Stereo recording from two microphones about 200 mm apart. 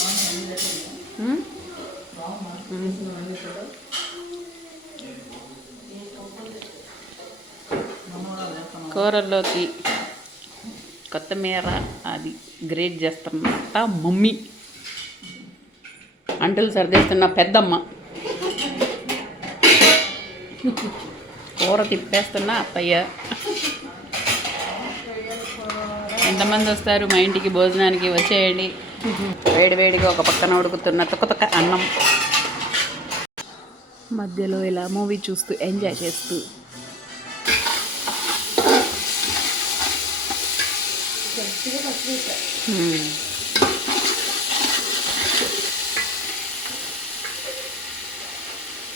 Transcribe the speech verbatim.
కూరల్లోకి కొత్తిమీర అది great చేస్తున్నట్ట mummy, అంటలు సర్దేస్తున్న పెద్దమ్మ, కూర తిప్పేస్తున్న అత్తయ్య. ఎంతమంది వస్తారు మా ఇంటికి భోజనానికి? వచ్చేయండి. వేడి వేడిగా ఒక పక్కన ఉడుకుతున్న తొక్క తొక్క అన్నం, మధ్యలో ఇలా మూవీ చూస్తూ ఎంజాయ్ చేస్తూ.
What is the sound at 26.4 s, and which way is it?
Speech, centre (ahead or behind).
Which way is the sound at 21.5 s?
15° left (ahead or behind).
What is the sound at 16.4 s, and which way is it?
Speech, 15° left (ahead or behind).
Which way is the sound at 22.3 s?
Centre (ahead or behind).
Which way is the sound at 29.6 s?
20° left (ahead or behind).